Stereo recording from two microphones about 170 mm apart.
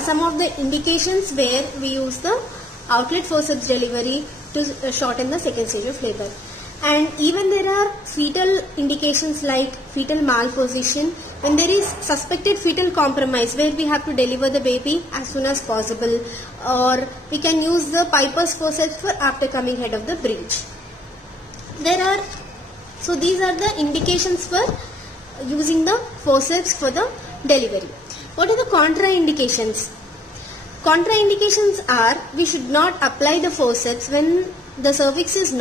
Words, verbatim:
Some of the indications where we use the outlet forceps delivery to shorten the second stage of labor. And even there are fetal indications like fetal malposition, when there is suspected fetal compromise where we have to deliver the baby as soon as possible, or we can use the Piper's forceps for after coming head of the breech. There are, so these are the indications for using the forceps for the delivery. What are the contraindications? Contraindications are, we should not apply the forceps when the cervix is not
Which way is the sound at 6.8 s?
15° left (ahead or behind).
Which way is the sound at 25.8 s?
15° left (ahead or behind).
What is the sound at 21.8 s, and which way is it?
A woman's voice, centre (ahead or behind).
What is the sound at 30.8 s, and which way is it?
A woman's voice, 15° left (ahead or behind).